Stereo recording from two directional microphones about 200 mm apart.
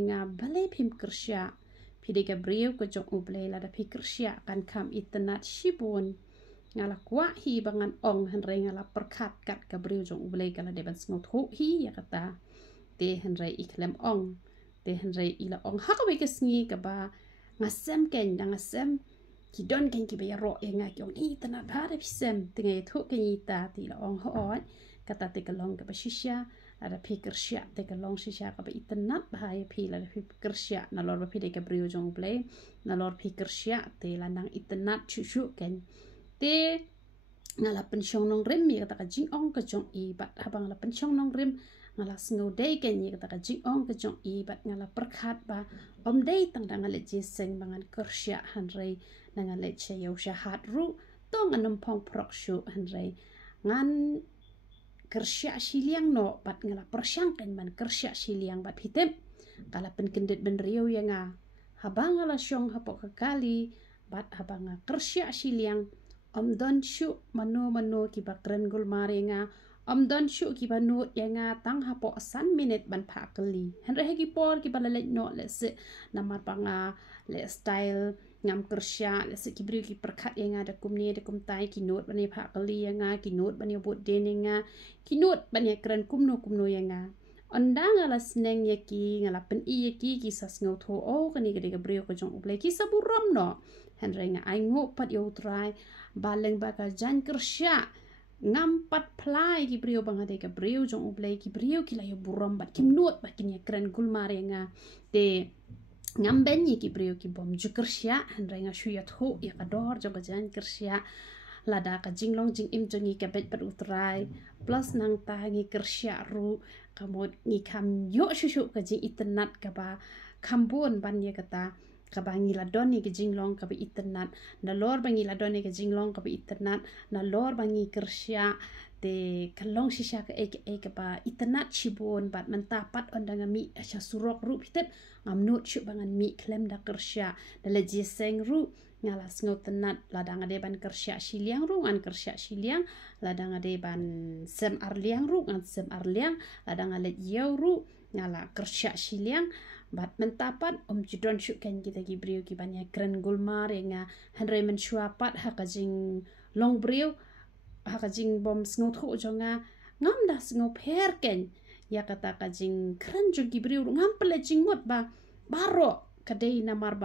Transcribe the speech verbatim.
งาบลีพิมกรชาพี่ได้กับเรียวก็จงอุบเลยละดพิกรชากันคำอิตนัดชิบุนงาละกว่าฮีบางงานองหันเรงาละประคัดกัดกับเรียวจงอุบเลยกันละเดบันสงทุฮีอยากตาเตหันเรอีกเลมองเตหันเรอีละองฮักไปกสงีกับบ่างาเซมเก่งดังงาเซมกิดอนเก่งกิบยารอเองไงยองอีตนัดพาได้พิเศษติงไงทุกกันยีตาตีละองฮอดกตาเตกลองกับชิชาada pikersia teka long shisha ka ba itanat bahaya pi la pikersia na lor pi de ka brio jong play na lor pikersia te landang itanat chuchu ken te ngala pensiong nong rim mi kata ka jing ong ka jong i bat habang la pensiong nong rim ngala sngo dei ken ni kata ka jing ong ka jong i bat ngala perkhat ba om dei tang dang ngala je seng bangan kersia han rei na ngala che yo sha hat ru tong anam pong prok shu han rei ngan kersia siliang no bat ngala persiang kan man kersia siliang bat hitem kala penkendet ben riau ya nga habang ngala syong hapok kekali bat habang kersia siliang om don shu mano mano ki bakren gul mare nga om don shu ki banu ya nga tang hapok san minute ban phakali henre hegi por ki balale no le se namar panga le style ngam kersia le se ki bri ki perkhat ya nga da kumni da kum tai ki note bani phakali ya nga ki note bani bot den nga ki note bani kren kumno kumno ya nga ondang ala sneng ya ki ngala pen i ya ki ki sas ngau tho o kani ga de bri ko jong uble ki saburam no henre nga ai ngo pat yo try baleng ba ka jan kersia ngam pat plai ki bri bang ade ka bri jong uble ki bri ki la yo buram bat kim note ba kin ya kren gulmare nga te ngam benyi ki brio ki bom ju kersia han renga shuya tho ya kador jo gajan kersia lada ka jinglong jing im jongi ka bet pat utrai plus nang ta ngi kersia ru kamot ngi kam yo shushu ka jing itanat ka ba kambon ban ya kata ka ba ngi ladon ni ka jinglong ka ba itanat na lor ba ngi ladon ni ka jinglong ka ba itanat na lor ba ngi kersia te kalong shisha ka ek ek ba itanat chibon bat mentapat ondang mi asha surok ru pitep ngamnut shu bangan mi klem da kersia da leji seng ru ngala sngot tanat ladang ade ban kersia siliang ru ngan kersia siliang ladang ade ban sem arliang ru ngan sem arliang ladang ale yau ru ngala kersia siliang bat mentapat om judon shu kan kita ki brio ki banyak kren gulmar nga hanre men shuapat hakajing long brio hakajing bom sngot ho jonga ngam da sngot per ken ya kata kajing keren jo gibriu ngam pele jingot ba baro kadai namar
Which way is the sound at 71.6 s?
20° left (ahead or behind).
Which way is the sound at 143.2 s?
20° left (ahead or behind).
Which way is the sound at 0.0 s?
20° left (ahead or behind).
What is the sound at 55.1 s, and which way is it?
Speech, 20° left (ahead or behind).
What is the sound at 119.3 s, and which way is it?
Speech, 20° left (ahead or behind).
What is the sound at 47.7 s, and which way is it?
Speech, 20° left (ahead or behind).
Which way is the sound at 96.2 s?
20° left (ahead or behind).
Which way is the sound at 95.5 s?
20° left (ahead or behind).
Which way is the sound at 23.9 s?
20° left (ahead or behind).